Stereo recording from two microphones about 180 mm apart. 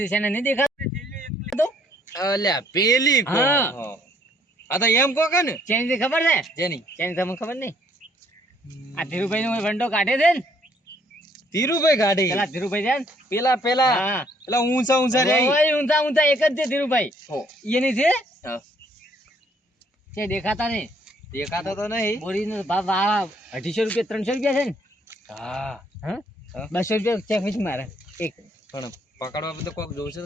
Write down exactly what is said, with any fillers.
નહીં દેખાતું તો અલ્યા પેલી કો આ તો એમ કો કે ને ચેની ખબર છે જેની ચેની તમને ખબર નહીં આ ધીરુભાઈ નો વંડો કાઢે છે ને ધીરુભાઈ કાઢે પેલા ધીરુભાઈ છે ને પેલા પેલા હા પેલા ઊંચા ઊંચા રે ઓય ઊંચા ઊંચા એક જ છે ધીરુભાઈ હો એની છે હા છે દેખાતા નહીં દેખાતા તો નહીં બોરીનો ભાવ અઢીસો રૂપિયા ત્રણસો રૂપિયા છે ને હા હા બસો રૂપિયા ચેક મારે એક પણ પકડવા બધું કોક જોશે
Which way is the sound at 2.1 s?
20° left (ahead or behind).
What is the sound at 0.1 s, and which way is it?
A man's voice, 10° left (ahead or behind).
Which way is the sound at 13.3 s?
20° left (ahead or behind).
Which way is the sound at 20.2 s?
10° left (ahead or behind).